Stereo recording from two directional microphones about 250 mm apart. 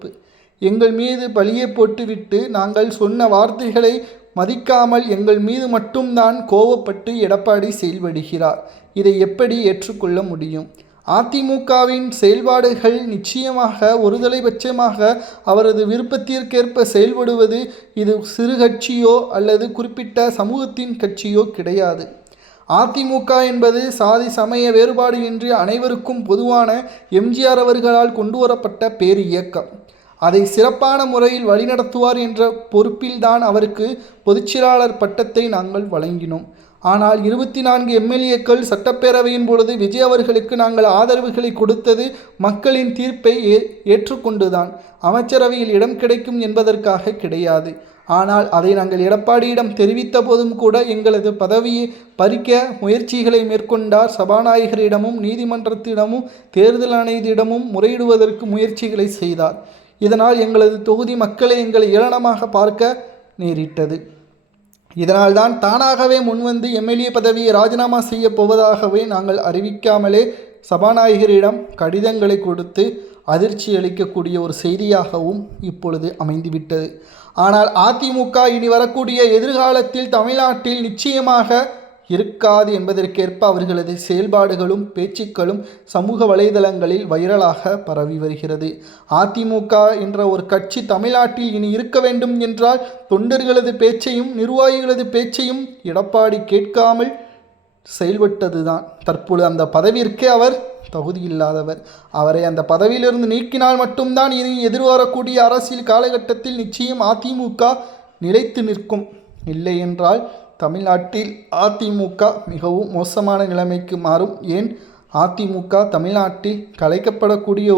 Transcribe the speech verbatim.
எங்கள் மீது பழியை போட்டுவிட்டு நாங்கள் சொன்ன வார்த்தைகளை மதிக்காமல் எங்கள் மீது மட்டும்தான் கோபப்பட்டு எடப்பாடி செயல்படுகிறார். இதை எப்படி ஏற்றுக்கொள்ள முடியும்? அதிமுகவின் செயல்பாடுகள் நிச்சயமாக ஒருதலைபட்சமாக அவரது விருப்பத்திற்கேற்ப செயல்படுவது இது சிறு கட்சியோ அல்லது குறிப்பிட்ட சமூகத்தின் கட்சியோ கிடையாது. அதிமுக என்பது சாதி சமய வேறுபாடு இன்றி அனைவருக்கும் பொதுவான எம்ஜிஆர் அவர்களால் கொண்டு வரப்பட்ட பேர் இயக்கம். அதை சிறப்பான முறையில் வழிநடத்துவார் என்ற பொறுப்பில்தான் அவருக்கு பொதுச்செயலாளர் பட்டத்தை நாங்கள் வழங்கினோம். ஆனால் இருபத்தி நான்கு எம்எல்ஏக்கள் சட்டப்பேரவையின் பொழுது விஜய் அவர்களுக்கு நாங்கள் ஆதரவுகளை கொடுத்தது மக்களின் தீர்ப்பை ஏ ஏற்றுக்கொண்டுதான் அமைச்சரவையில் இடம் கிடைக்கும் என்பதற்காக கிடையாது. ஆனால் அதை நாங்கள் எடப்பாடியிடம் தெரிவித்த போதும் கூட எங்களது பதவியை பறிக்க முயற்சிகளை மேற்கொண்டார். சபாநாயகரிடமும் நீதிமன்றத்திடமும் தேர்தல் ஆணையத்திடமும் முறையிடுவதற்கு முயற்சிகளை செய்தார். இதனால் எங்களது தொகுதி மக்களை எங்களை ஏளனமாக பார்க்க நேரிட்டது. இதனால் தான் தானாகவே முன்வந்து எம்எல்ஏ பதவியை ராஜினாமா செய்ய போவதாகவே நாங்கள் அறிவிக்காமலே சபாநாயகரிடம் கடிதங்களை கொடுத்து அதிர்ச்சி அளிக்கக்கூடிய ஒரு செய்தியாகவும் இப்பொழுது அமைந்துவிட்டது. ஆனால் அதிமுக இனி வரக்கூடிய எதிர்காலத்தில் தமிழ்நாட்டில் நிச்சயமாக இருக்காது என்பதற்கேற்ப அவர்களது செயல்பாடுகளும் பேச்சுக்களும் சமூக வலைதளங்களில் வைரலாக பரவி வருகிறது. அதிமுக என்ற ஒரு கட்சி தமிழ்நாட்டில் இனி இருக்க வேண்டும் என்றால் தொண்டர்களது பேச்சையும் நிர்வாகிகளது பேச்சையும் எடப்பாடி கேட்காமல் செயல்பட்டதுதான். தற்பொழுது அந்த பதவிற்கே அவர் தகுதியில்லாதவர். அவரை அந்த பதவியிலிருந்து நீக்கினால் மட்டும்தான் இனி எதிர்வரக்கூடிய அரசியல் காலகட்டத்தில் நிச்சயம் அதிமுக நிலைத்து நிற்கும். இல்லை என்றால் தமிழ்நாட்டில் அதிமுக மிகவும் மோசமான நிலைமைக்கு மாறும். ஏன் அதிமுக தமிழ்நாட்டில் கலைக்கப்படக்கூடிய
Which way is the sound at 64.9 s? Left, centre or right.
Right.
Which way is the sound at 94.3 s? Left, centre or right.
Centre.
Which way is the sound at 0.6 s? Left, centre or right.
Right.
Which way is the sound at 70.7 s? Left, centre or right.
Right.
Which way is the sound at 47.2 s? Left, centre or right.
Right.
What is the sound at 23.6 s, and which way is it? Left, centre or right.
A man's voice, right.